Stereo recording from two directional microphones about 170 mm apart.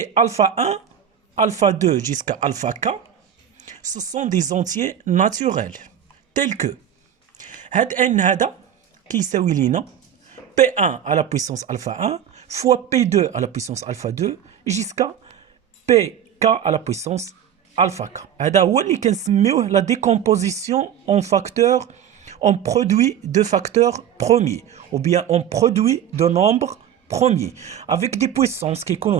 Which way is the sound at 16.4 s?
40° right (ahead or behind).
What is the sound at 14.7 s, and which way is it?
Speech, 40° right (ahead or behind).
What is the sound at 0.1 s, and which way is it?
Speech, 40° right (ahead or behind).